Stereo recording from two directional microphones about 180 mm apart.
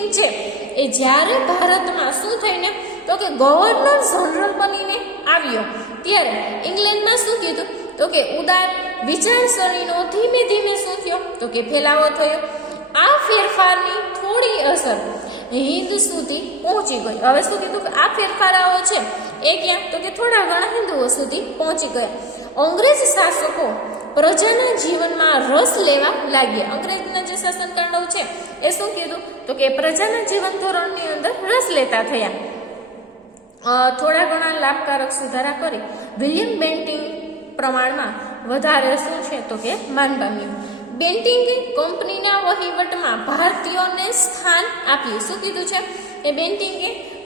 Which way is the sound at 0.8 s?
30° left (ahead or behind).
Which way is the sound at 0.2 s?
15° left (ahead or behind).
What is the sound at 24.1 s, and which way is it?
A woman's voice, 25° left (ahead or behind).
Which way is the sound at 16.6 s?
15° left (ahead or behind).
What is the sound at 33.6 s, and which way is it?
A woman's voice, 20° left (ahead or behind).